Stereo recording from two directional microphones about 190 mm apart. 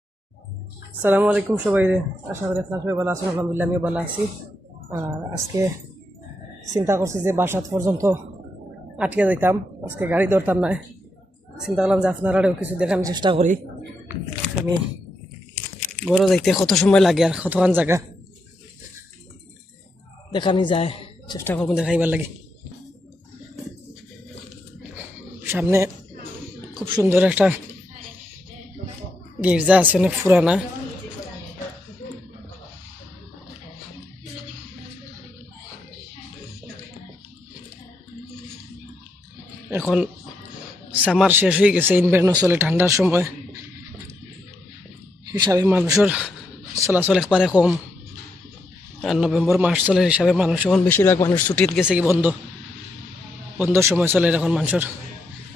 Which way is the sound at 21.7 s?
5° right (ahead or behind).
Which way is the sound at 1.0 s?
10° right (ahead or behind).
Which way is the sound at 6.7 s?
15° right (ahead or behind).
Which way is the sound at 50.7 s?
10° left (ahead or behind).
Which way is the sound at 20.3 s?
25° left (ahead or behind).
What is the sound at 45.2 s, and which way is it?
A man's voice, 20° right (ahead or behind).